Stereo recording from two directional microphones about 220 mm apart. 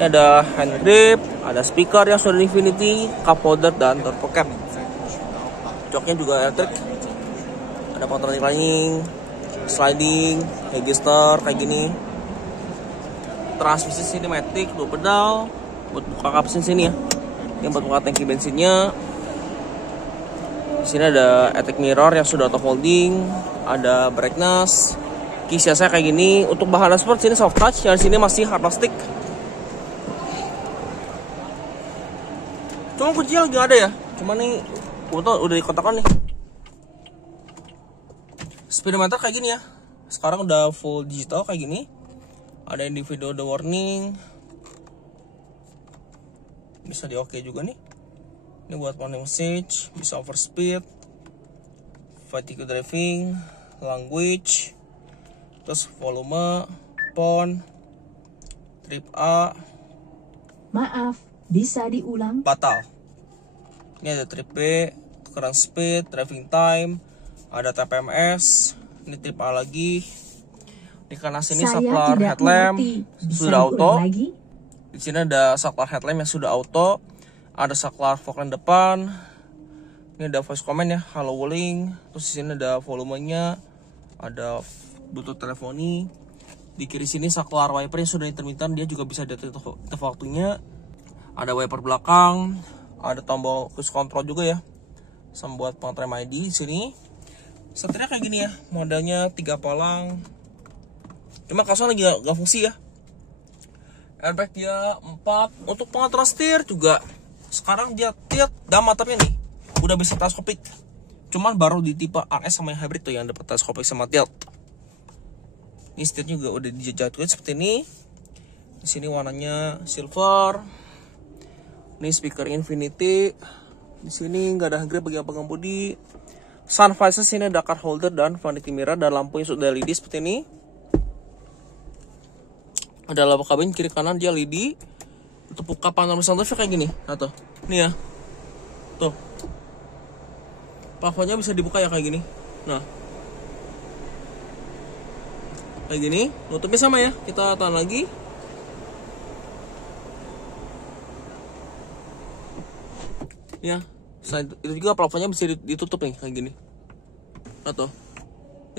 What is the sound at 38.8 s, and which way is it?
Speech, 20° left (ahead or behind).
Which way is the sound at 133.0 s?
30° left (ahead or behind).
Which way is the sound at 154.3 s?
15° left (ahead or behind).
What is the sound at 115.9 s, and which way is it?
Speech, 35° left (ahead or behind).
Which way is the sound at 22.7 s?
Centre (ahead or behind).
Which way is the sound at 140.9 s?
35° left (ahead or behind).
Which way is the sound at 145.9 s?
30° left (ahead or behind).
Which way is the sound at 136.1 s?
35° left (ahead or behind).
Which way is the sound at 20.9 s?
Centre (ahead or behind).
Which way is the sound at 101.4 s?
45° left (ahead or behind).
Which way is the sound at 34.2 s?
40° right (ahead or behind).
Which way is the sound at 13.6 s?
Centre (ahead or behind).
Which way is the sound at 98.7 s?
35° left (ahead or behind).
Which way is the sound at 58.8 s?
35° left (ahead or behind).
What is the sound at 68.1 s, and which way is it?
Speech, 35° left (ahead or behind).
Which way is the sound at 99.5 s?
50° left (ahead or behind).